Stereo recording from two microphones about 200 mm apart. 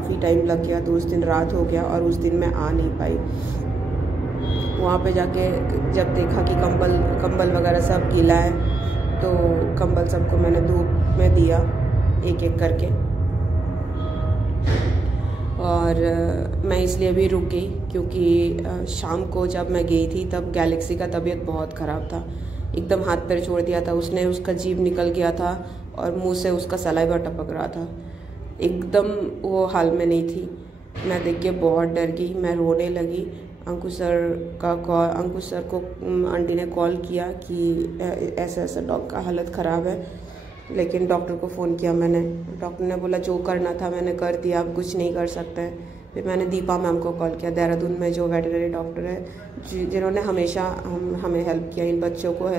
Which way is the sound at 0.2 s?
15° right (ahead or behind).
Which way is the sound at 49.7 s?
10° right (ahead or behind).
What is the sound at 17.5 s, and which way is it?
A woman's voice, 5° right (ahead or behind).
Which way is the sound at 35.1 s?
5° right (ahead or behind).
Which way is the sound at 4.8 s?
15° right (ahead or behind).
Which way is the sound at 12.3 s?
10° right (ahead or behind).